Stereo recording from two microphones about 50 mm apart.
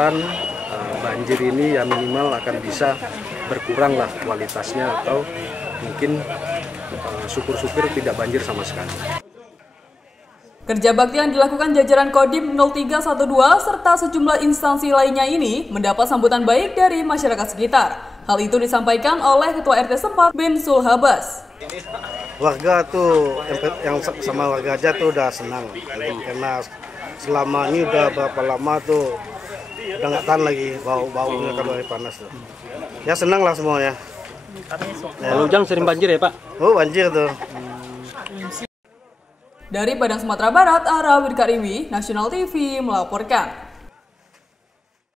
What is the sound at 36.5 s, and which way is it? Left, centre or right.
Bird, centre.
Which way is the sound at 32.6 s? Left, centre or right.
Right.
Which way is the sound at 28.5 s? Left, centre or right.
Centre.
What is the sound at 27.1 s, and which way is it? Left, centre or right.
A man's voice, centre.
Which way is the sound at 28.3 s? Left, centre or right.
Right.